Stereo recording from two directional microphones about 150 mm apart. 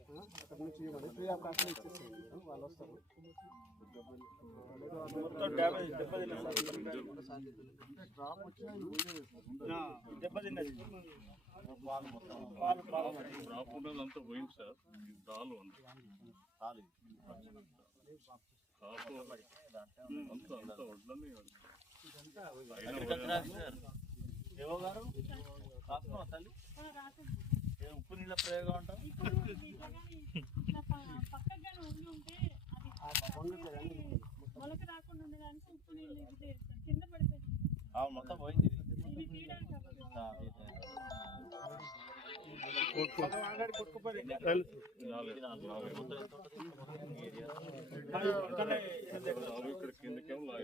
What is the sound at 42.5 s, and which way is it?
Music, 50° left (ahead or behind).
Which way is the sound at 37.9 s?
Centre (ahead or behind).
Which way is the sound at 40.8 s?
25° left (ahead or behind).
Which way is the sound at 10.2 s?
15° right (ahead or behind).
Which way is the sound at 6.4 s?
Centre (ahead or behind).